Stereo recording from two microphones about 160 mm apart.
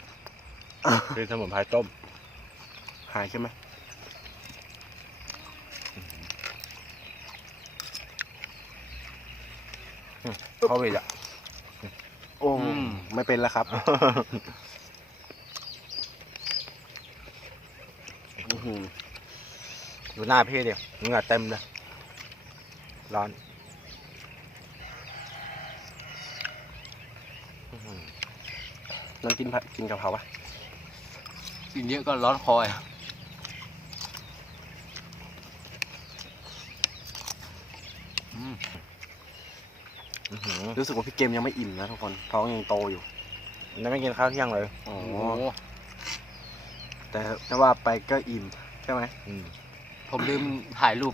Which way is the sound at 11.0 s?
Centre (ahead or behind).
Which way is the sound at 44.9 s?
5° left (ahead or behind).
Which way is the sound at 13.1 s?
25° left (ahead or behind).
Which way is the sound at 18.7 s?
25° left (ahead or behind).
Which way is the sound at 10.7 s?
5° right (ahead or behind).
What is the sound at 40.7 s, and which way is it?
Speech, 20° left (ahead or behind).